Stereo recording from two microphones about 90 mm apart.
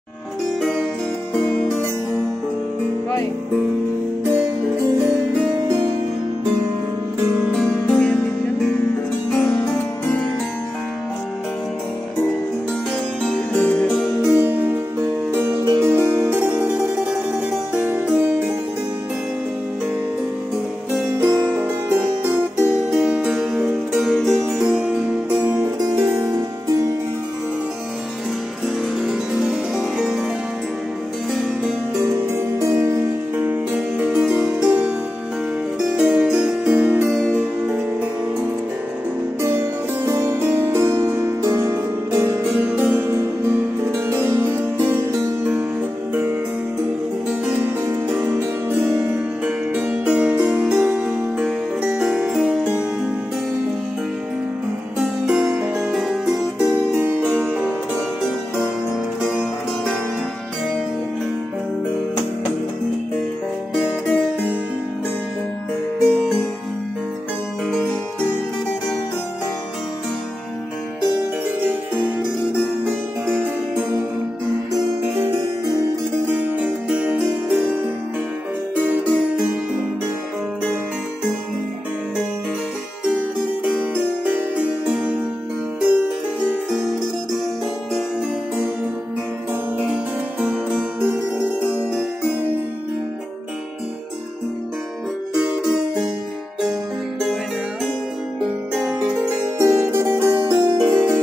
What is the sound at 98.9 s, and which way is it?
Music, 15° right (ahead or behind).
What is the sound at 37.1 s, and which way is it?
Music, centre (ahead or behind).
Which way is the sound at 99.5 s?
30° right (ahead or behind).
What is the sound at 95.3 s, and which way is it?
Music, 10° right (ahead or behind).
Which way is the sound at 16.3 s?
10° right (ahead or behind).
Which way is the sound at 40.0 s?
30° right (ahead or behind).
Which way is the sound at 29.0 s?
5° right (ahead or behind).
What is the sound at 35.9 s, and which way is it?
Music, 15° right (ahead or behind).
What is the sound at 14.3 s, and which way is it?
Music, 20° right (ahead or behind).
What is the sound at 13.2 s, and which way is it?
Music, 5° left (ahead or behind).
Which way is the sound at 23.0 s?
10° right (ahead or behind).